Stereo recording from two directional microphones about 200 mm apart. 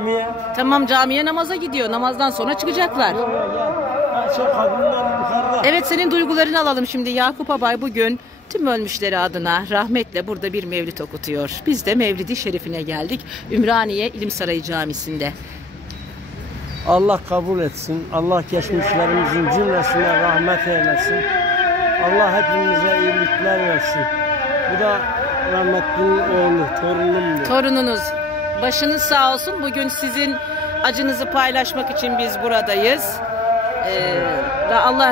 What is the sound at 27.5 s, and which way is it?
Speech, 15° right (ahead or behind).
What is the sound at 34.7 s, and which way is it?
Speech, 20° right (ahead or behind).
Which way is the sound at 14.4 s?
15° right (ahead or behind).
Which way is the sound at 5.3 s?
15° right (ahead or behind).